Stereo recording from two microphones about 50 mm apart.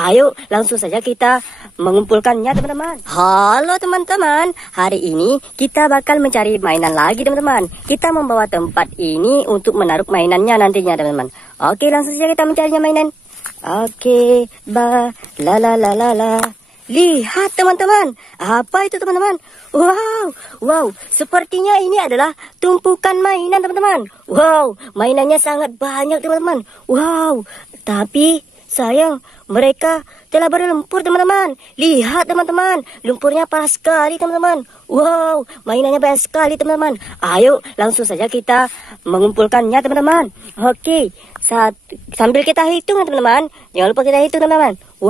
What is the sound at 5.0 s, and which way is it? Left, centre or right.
Speech, centre.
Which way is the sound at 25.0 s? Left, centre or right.
Centre.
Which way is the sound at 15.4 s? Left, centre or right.
Centre.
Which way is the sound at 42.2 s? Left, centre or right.
Centre.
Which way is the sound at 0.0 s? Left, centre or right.
Centre.